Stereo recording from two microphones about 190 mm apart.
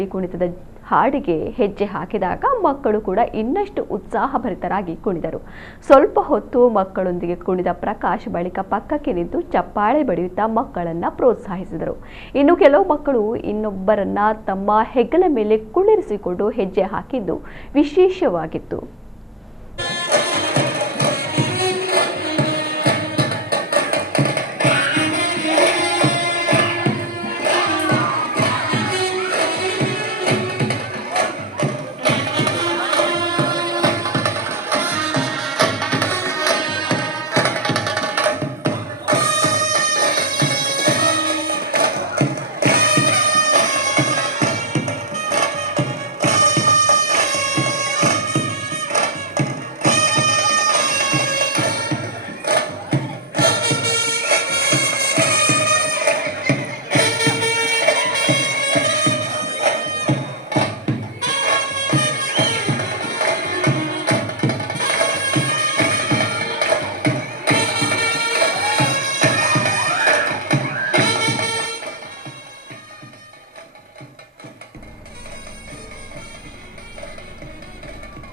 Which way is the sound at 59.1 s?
40° right (ahead or behind).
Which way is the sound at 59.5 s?
35° right (ahead or behind).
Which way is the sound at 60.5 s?
40° right (ahead or behind).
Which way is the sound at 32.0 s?
20° right (ahead or behind).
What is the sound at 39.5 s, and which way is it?
Music, 40° right (ahead or behind).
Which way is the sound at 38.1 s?
10° right (ahead or behind).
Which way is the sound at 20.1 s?
50° right (ahead or behind).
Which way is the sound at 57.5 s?
45° right (ahead or behind).